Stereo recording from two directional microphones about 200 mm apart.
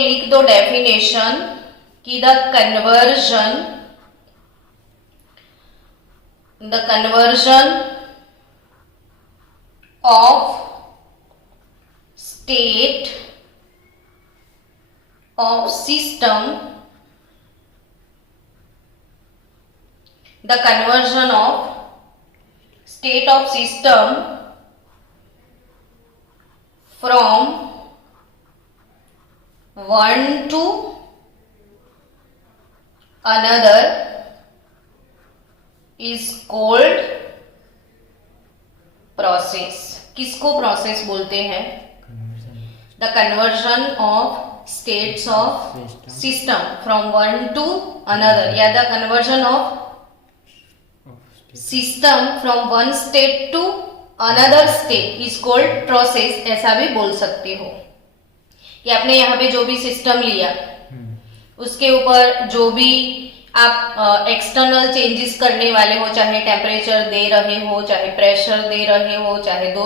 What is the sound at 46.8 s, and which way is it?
A woman's voice, 30° right (ahead or behind).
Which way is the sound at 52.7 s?
30° right (ahead or behind).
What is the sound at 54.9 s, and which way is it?
A woman's voice, 30° right (ahead or behind).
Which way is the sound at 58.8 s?
30° right (ahead or behind).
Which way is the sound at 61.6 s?
30° right (ahead or behind).